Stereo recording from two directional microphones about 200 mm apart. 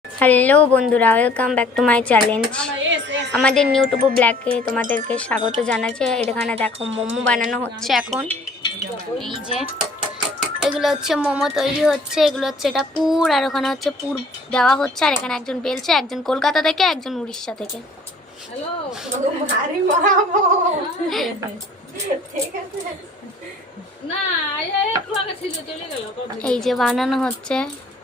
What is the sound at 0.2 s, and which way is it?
A woman's voice, 10° left (ahead or behind).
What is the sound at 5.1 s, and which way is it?
Speech, 5° left (ahead or behind).